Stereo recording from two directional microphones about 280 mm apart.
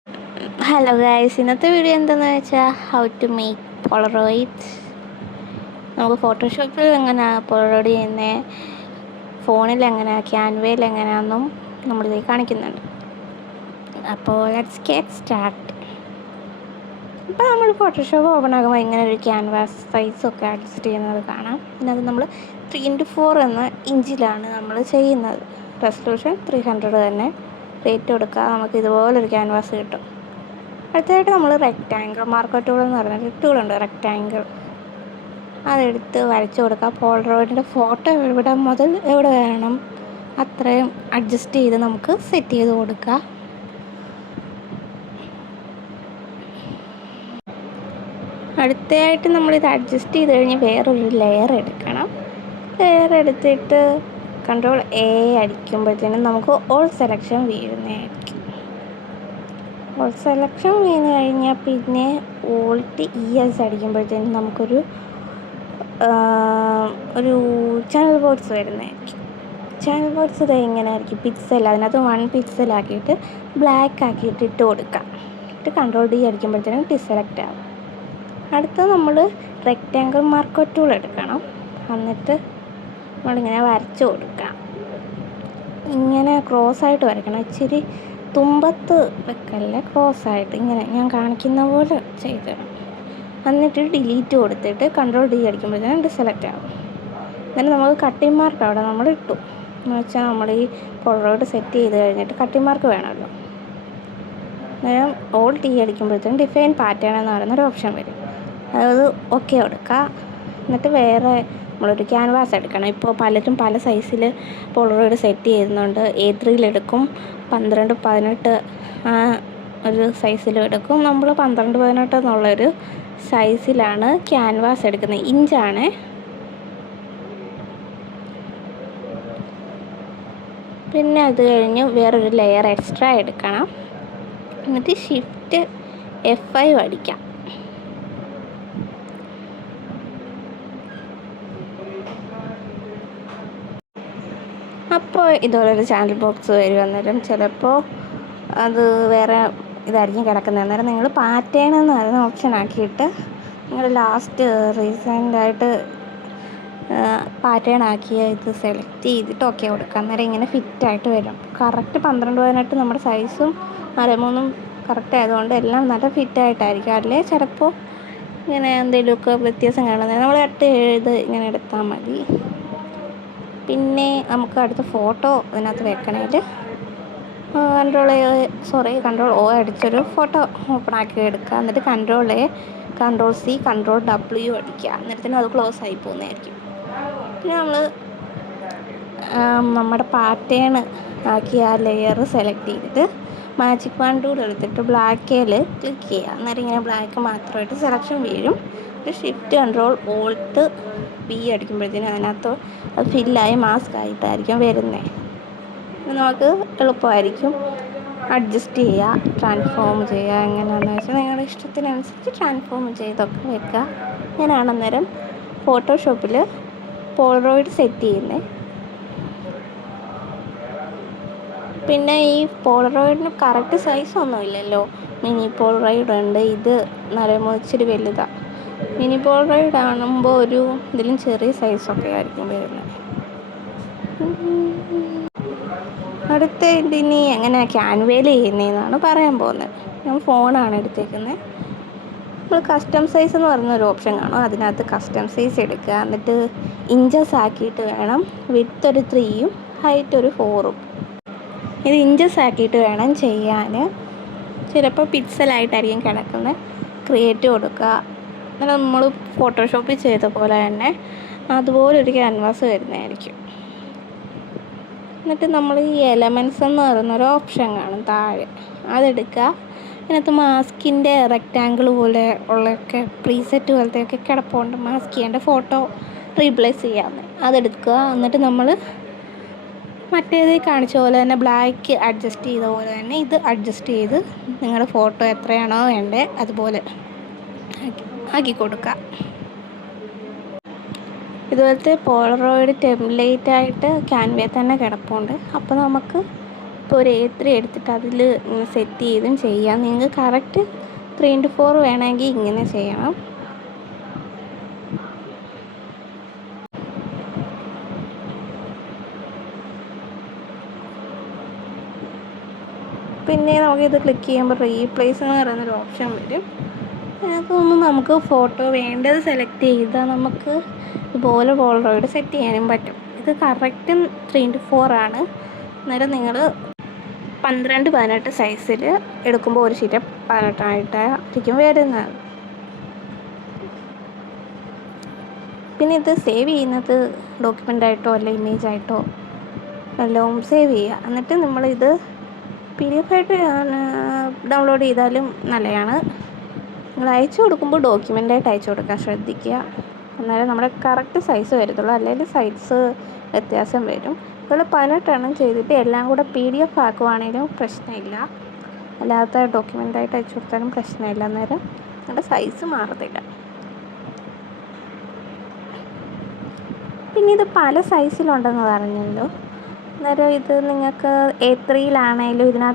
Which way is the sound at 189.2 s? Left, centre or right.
Left.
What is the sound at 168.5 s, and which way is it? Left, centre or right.
A woman's voice, left.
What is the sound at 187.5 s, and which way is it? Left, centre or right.
A woman's voice, left.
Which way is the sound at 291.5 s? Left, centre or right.
Left.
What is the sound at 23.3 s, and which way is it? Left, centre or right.
A woman's voice, left.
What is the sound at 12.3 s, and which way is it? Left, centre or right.
A woman's voice, left.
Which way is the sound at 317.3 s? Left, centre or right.
Left.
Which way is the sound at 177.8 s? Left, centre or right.
Left.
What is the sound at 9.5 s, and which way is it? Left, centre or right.
A woman's voice, left.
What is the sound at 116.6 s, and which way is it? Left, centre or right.
A woman's voice, left.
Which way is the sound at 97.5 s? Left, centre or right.
Left.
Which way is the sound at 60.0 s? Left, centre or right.
Left.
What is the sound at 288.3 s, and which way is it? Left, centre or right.
A woman's voice, left.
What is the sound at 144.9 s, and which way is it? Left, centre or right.
A woman's voice, left.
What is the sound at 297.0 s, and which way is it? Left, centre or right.
A woman's voice, left.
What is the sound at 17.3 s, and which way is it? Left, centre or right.
A woman's voice, left.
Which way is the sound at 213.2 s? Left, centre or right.
Left.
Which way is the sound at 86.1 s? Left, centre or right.
Left.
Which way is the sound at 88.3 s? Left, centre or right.
Left.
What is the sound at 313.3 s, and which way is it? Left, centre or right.
Speech, left.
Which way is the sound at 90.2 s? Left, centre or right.
Left.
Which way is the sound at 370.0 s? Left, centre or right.
Left.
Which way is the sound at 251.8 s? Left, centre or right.
Left.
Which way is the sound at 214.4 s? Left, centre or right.
Left.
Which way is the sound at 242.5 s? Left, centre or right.
Left.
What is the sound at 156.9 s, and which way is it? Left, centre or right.
A woman's voice, left.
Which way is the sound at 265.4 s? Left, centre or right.
Left.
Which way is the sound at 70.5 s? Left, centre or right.
Left.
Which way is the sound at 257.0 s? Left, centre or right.
Left.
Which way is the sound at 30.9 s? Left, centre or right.
Left.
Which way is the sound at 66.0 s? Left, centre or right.
Left.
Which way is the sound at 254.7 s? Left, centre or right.
Left.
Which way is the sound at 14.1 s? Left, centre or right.
Left.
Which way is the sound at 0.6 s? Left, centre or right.
Left.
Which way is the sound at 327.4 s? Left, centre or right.
Left.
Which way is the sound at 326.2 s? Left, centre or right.
Left.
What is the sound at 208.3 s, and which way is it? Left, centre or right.
A woman's voice, left.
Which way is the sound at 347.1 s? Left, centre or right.
Left.